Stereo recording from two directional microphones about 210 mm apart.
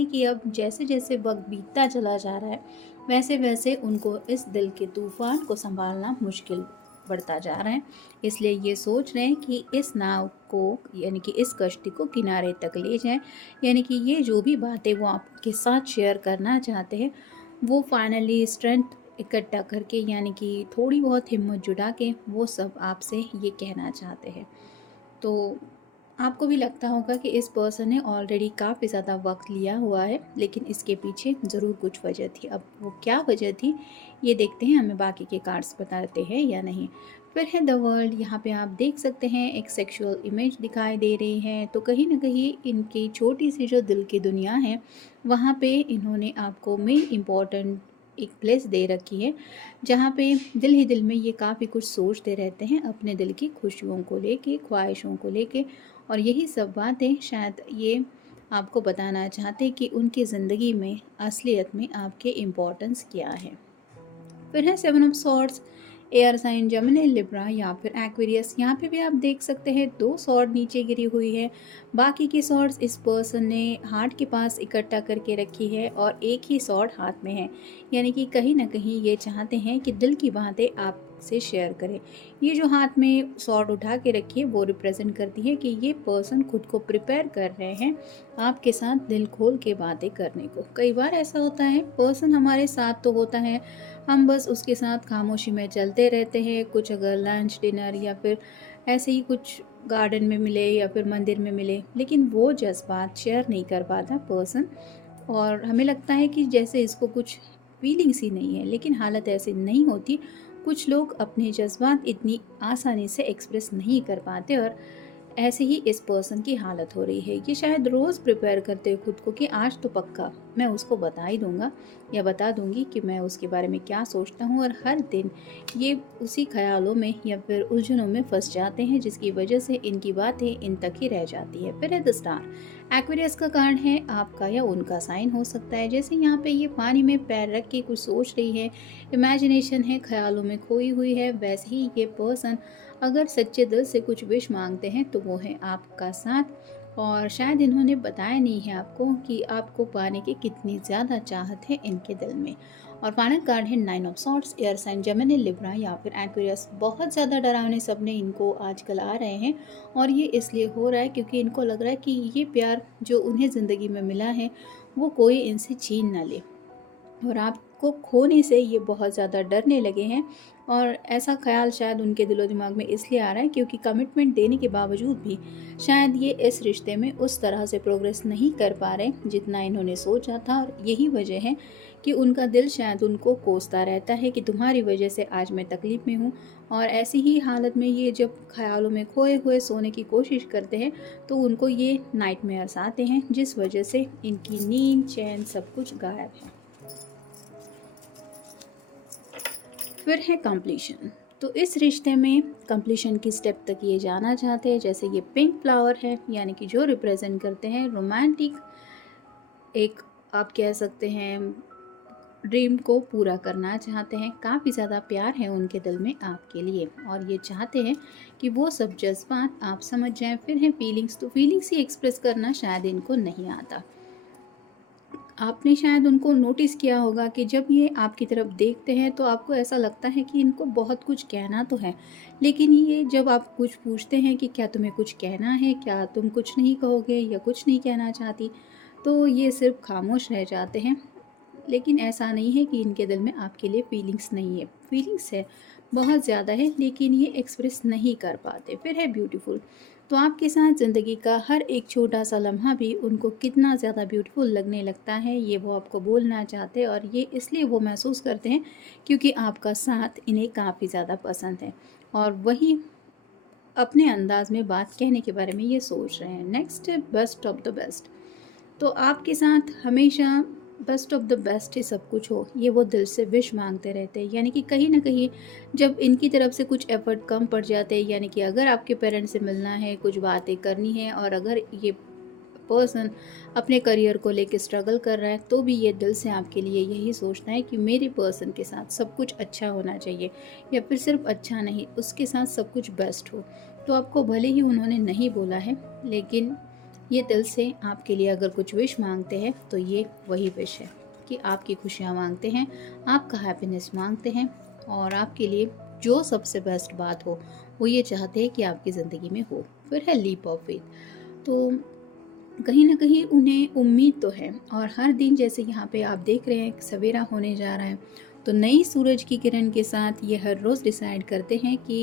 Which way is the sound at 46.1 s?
40° left (ahead or behind).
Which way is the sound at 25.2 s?
45° left (ahead or behind).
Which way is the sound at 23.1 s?
45° left (ahead or behind).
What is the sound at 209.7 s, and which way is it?
A woman's voice, 45° left (ahead or behind).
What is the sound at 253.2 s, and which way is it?
Speech, 45° left (ahead or behind).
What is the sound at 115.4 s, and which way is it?
A woman's voice, 45° left (ahead or behind).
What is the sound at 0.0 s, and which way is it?
Speech, 35° left (ahead or behind).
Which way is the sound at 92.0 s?
45° left (ahead or behind).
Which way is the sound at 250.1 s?
45° left (ahead or behind).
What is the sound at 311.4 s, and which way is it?
Music, 50° left (ahead or behind).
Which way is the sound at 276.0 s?
45° left (ahead or behind).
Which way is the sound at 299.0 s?
45° left (ahead or behind).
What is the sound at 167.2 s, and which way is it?
A woman's voice, 40° left (ahead or behind).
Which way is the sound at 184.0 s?
45° left (ahead or behind).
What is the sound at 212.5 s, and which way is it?
A woman's voice, 50° left (ahead or behind).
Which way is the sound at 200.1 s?
50° left (ahead or behind).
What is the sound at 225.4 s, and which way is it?
A woman's voice, 45° left (ahead or behind).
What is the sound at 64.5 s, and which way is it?
A woman's voice, 40° left (ahead or behind).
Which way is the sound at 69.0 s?
40° left (ahead or behind).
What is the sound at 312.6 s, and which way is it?
A woman's voice, 50° left (ahead or behind).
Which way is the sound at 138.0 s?
45° left (ahead or behind).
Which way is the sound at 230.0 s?
50° left (ahead or behind).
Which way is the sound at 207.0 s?
50° left (ahead or behind).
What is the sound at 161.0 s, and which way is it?
A woman's voice, 40° left (ahead or behind).